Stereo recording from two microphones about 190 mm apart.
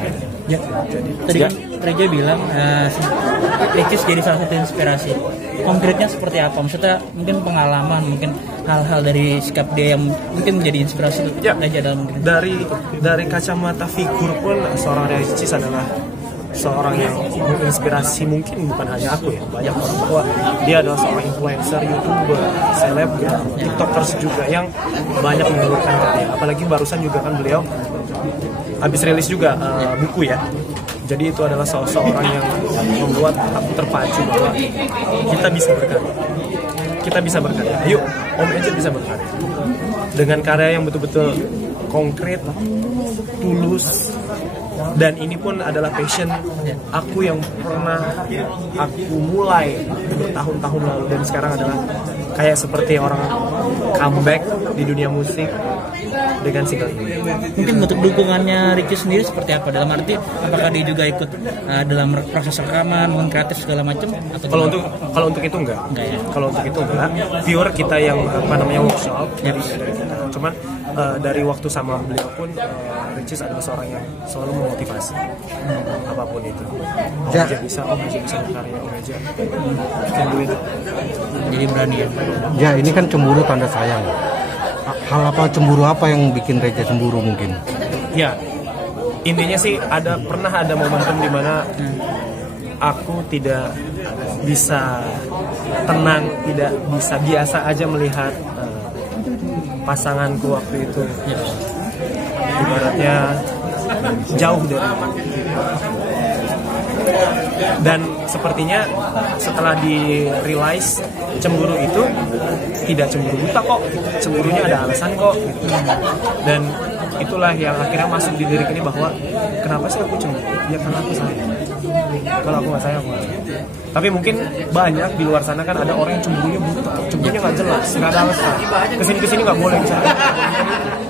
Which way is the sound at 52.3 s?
Centre (ahead or behind).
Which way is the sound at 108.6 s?
Centre (ahead or behind).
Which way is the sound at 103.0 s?
Centre (ahead or behind).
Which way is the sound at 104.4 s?
Centre (ahead or behind).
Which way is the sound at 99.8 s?
5° left (ahead or behind).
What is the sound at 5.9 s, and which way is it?
A man's voice, 45° right (ahead or behind).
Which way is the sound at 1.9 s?
60° right (ahead or behind).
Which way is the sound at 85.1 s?
Centre (ahead or behind).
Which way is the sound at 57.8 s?
60° right (ahead or behind).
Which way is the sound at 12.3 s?
Centre (ahead or behind).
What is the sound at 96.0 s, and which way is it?
Speech, centre (ahead or behind).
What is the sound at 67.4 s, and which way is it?
A man's voice, centre (ahead or behind).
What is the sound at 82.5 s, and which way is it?
A man's voice, centre (ahead or behind).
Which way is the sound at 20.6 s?
Centre (ahead or behind).